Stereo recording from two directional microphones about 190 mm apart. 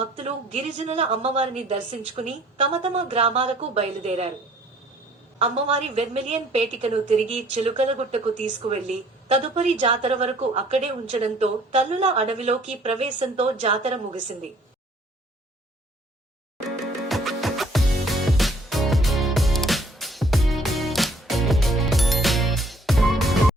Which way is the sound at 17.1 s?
Centre (ahead or behind).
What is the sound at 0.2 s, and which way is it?
A woman's voice, 30° right (ahead or behind).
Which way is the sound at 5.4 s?
30° right (ahead or behind).